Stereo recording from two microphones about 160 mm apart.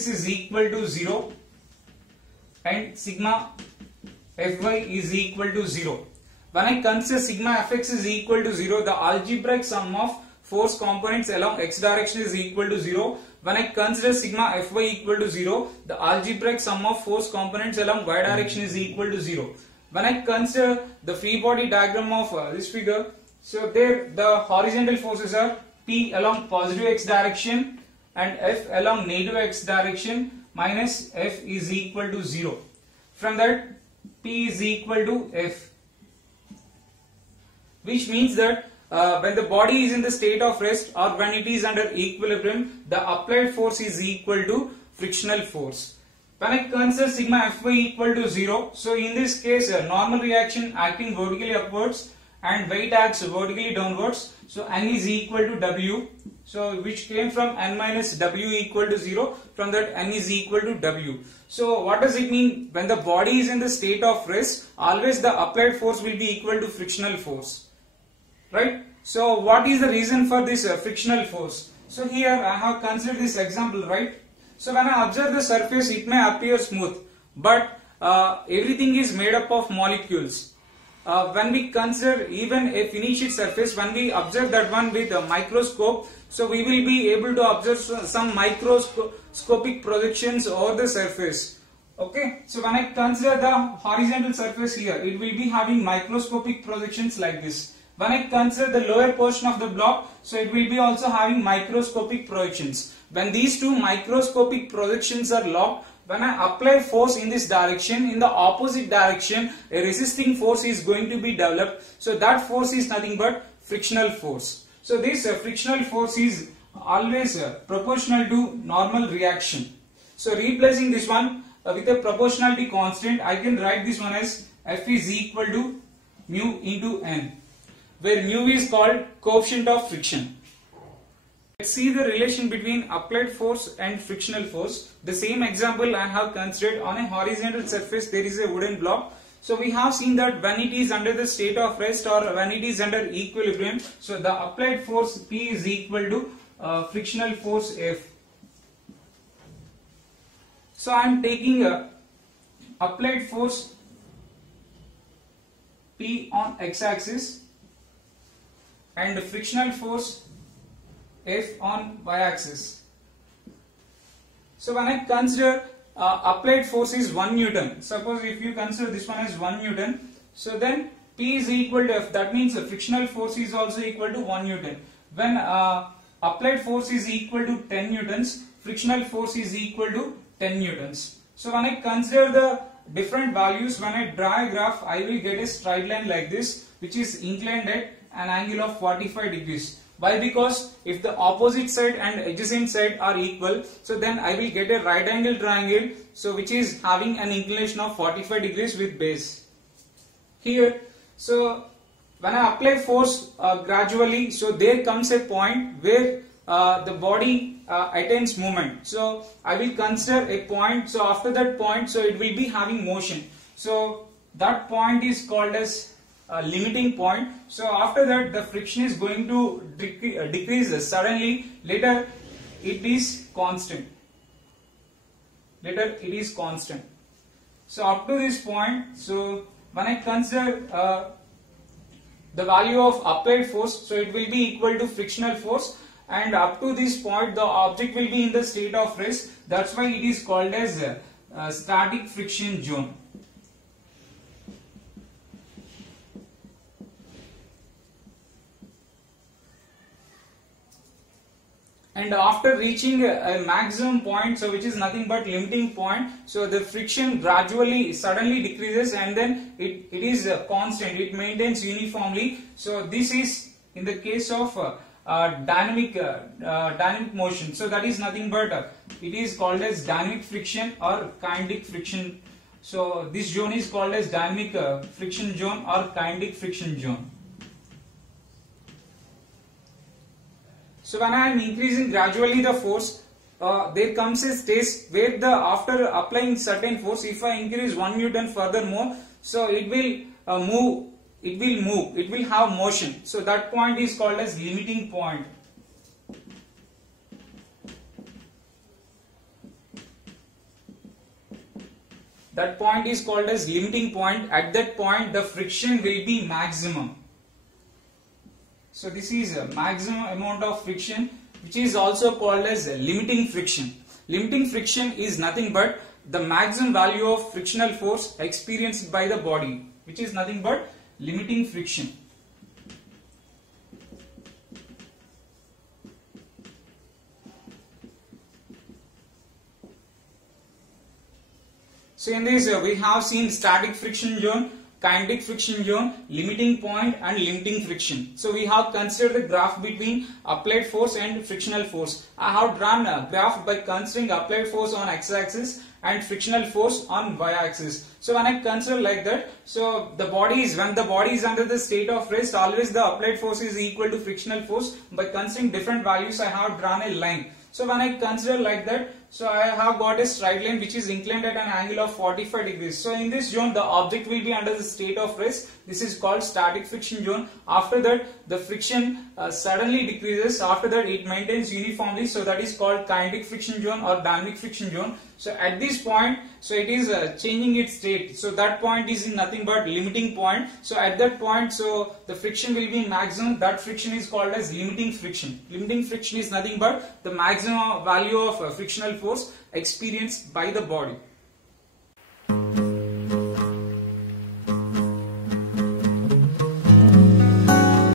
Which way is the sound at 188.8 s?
20° right (ahead or behind).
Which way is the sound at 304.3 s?
20° right (ahead or behind).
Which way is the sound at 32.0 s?
Centre (ahead or behind).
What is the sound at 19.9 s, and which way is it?
A man's voice, 15° right (ahead or behind).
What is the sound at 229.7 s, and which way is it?
Speech, 15° right (ahead or behind).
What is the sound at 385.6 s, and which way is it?
Speech, 25° right (ahead or behind).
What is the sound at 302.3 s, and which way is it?
Speech, 20° right (ahead or behind).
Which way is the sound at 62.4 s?
15° right (ahead or behind).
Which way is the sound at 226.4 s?
10° right (ahead or behind).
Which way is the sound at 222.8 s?
5° right (ahead or behind).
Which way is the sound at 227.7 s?
10° right (ahead or behind).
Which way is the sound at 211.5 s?
25° right (ahead or behind).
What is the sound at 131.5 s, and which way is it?
Speech, 10° right (ahead or behind).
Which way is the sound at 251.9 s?
20° right (ahead or behind).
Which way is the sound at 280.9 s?
20° right (ahead or behind).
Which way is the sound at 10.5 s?
15° right (ahead or behind).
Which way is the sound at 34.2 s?
Centre (ahead or behind).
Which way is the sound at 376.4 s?
25° right (ahead or behind).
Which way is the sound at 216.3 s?
15° right (ahead or behind).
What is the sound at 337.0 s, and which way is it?
Speech, 25° right (ahead or behind).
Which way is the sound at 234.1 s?
20° right (ahead or behind).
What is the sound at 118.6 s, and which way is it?
Speech, 15° right (ahead or behind).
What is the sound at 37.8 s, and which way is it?
A man's voice, 15° right (ahead or behind).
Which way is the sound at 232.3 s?
25° right (ahead or behind).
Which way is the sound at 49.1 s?
5° right (ahead or behind).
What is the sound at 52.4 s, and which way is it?
Speech, centre (ahead or behind).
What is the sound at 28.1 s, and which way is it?
Speech, 15° right (ahead or behind).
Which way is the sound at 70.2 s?
20° right (ahead or behind).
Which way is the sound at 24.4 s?
20° right (ahead or behind).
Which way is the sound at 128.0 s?
30° right (ahead or behind).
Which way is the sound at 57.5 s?
10° right (ahead or behind).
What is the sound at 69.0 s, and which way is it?
Speech, 15° right (ahead or behind).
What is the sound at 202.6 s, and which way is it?
Speech, 25° right (ahead or behind).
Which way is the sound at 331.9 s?
25° right (ahead or behind).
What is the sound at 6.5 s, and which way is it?
A man's voice, 20° right (ahead or behind).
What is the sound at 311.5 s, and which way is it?
Speech, 20° right (ahead or behind).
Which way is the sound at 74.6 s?
20° right (ahead or behind).